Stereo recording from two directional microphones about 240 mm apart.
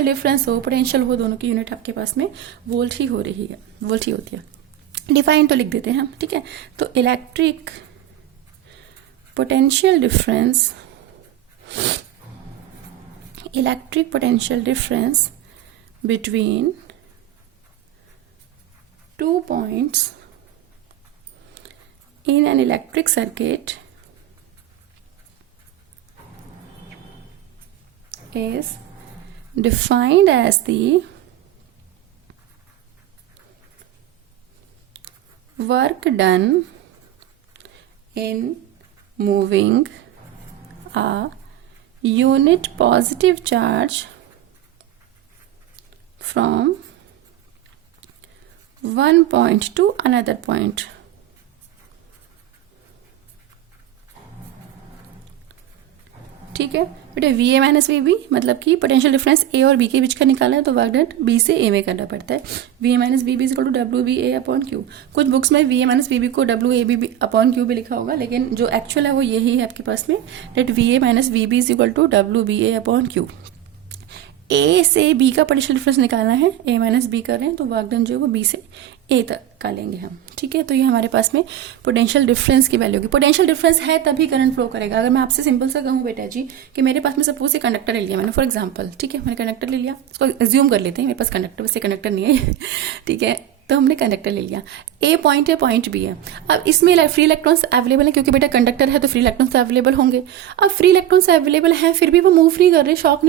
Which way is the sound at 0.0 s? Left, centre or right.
Right.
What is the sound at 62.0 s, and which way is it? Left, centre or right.
Speech, right.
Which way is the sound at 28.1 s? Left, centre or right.
Right.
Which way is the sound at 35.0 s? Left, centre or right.
Right.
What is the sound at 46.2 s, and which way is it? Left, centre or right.
A woman's voice, right.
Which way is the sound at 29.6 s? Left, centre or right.
Right.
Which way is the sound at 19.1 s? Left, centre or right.
Right.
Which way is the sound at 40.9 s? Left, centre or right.
Right.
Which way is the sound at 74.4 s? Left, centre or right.
Right.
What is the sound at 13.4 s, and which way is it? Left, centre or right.
A woman's voice, right.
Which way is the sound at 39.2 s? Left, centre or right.
Right.